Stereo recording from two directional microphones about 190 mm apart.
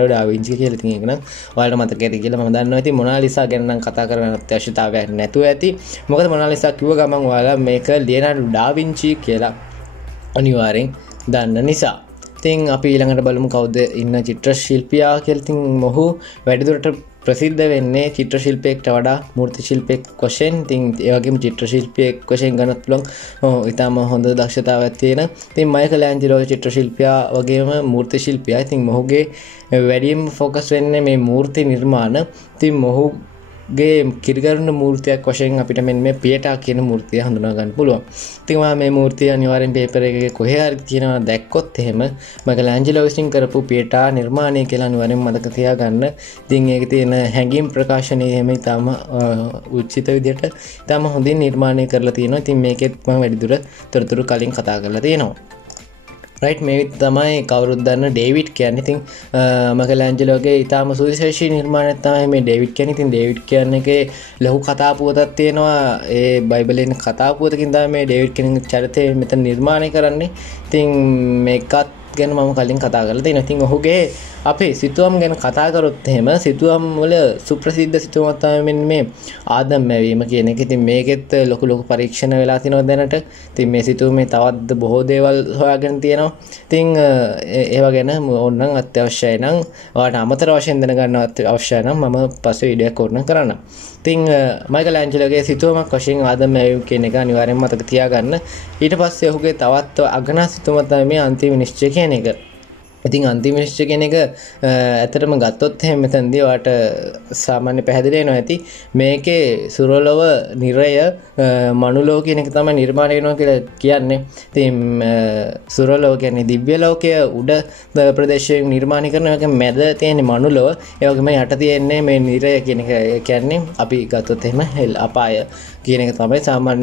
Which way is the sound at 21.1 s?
35° left (ahead or behind).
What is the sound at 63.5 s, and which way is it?
Speech, 35° left (ahead or behind).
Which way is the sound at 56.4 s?
35° left (ahead or behind).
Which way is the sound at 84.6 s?
35° left (ahead or behind).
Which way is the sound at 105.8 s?
35° left (ahead or behind).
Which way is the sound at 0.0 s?
35° left (ahead or behind).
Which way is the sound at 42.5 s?
35° left (ahead or behind).